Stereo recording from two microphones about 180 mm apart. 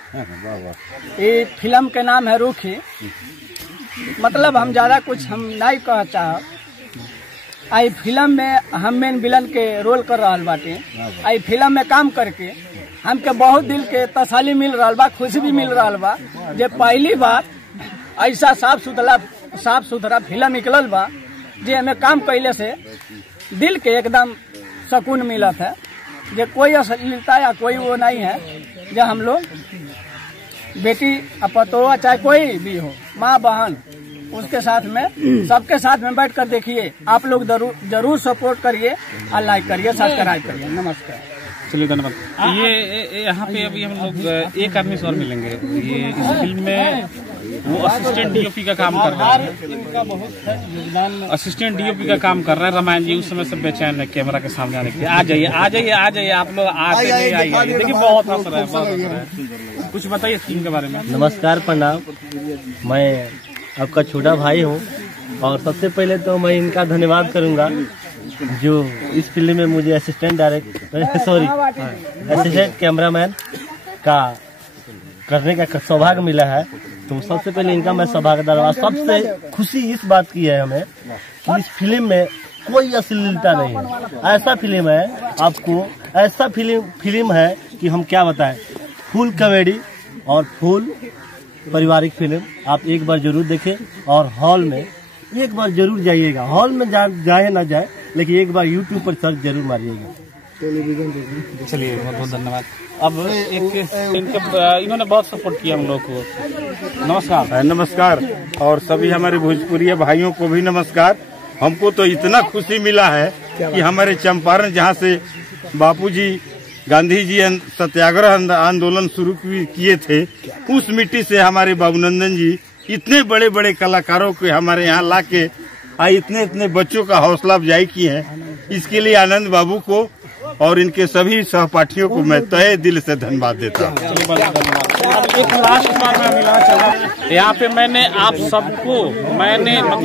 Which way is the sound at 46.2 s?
25° left (ahead or behind).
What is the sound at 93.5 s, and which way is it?
Speech, 15° right (ahead or behind).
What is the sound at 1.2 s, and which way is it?
Speech, 10° left (ahead or behind).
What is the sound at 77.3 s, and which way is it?
A man's voice, centre (ahead or behind).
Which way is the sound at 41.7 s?
20° right (ahead or behind).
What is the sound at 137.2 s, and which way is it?
A man's voice, 5° left (ahead or behind).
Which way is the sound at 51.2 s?
5° right (ahead or behind).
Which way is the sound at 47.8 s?
5° left (ahead or behind).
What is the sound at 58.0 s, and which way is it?
Speech, 10° right (ahead or behind).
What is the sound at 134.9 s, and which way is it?
Run, 60° left (ahead or behind).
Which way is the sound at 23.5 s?
10° left (ahead or behind).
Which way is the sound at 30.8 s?
5° left (ahead or behind).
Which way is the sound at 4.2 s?
5° left (ahead or behind).